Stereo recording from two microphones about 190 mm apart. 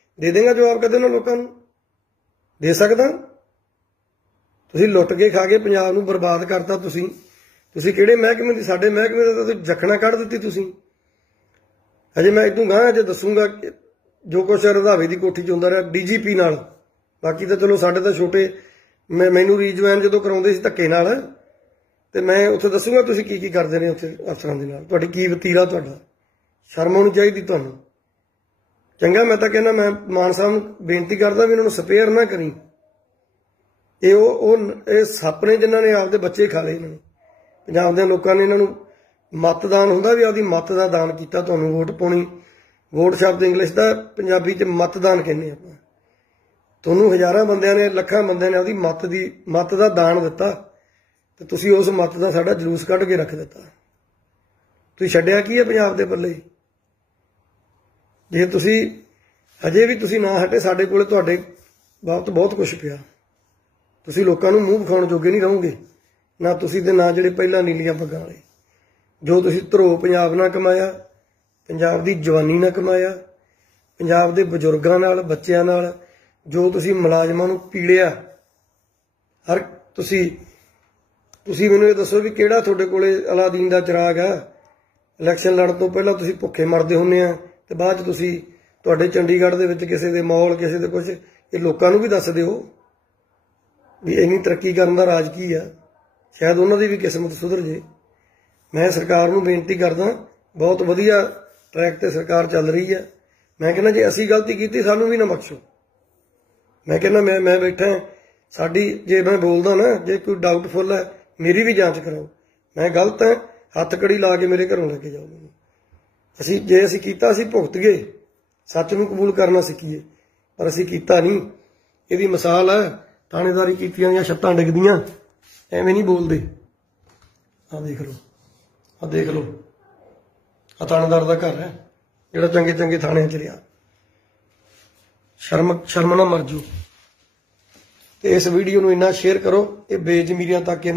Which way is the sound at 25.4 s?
15° right (ahead or behind).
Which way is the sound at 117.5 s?
10° right (ahead or behind).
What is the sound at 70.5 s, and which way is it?
A man's voice, 10° right (ahead or behind).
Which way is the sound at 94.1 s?
15° right (ahead or behind).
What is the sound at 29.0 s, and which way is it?
A man's voice, 15° right (ahead or behind).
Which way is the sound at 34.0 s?
15° right (ahead or behind).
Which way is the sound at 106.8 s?
15° right (ahead or behind).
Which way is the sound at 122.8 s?
15° left (ahead or behind).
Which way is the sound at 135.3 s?
10° right (ahead or behind).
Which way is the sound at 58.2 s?
15° right (ahead or behind).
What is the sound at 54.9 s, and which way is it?
Speech, 15° right (ahead or behind).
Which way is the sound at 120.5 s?
10° right (ahead or behind).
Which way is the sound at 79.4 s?
10° right (ahead or behind).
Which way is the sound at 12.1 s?
15° right (ahead or behind).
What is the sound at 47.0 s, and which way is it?
Speech, 15° right (ahead or behind).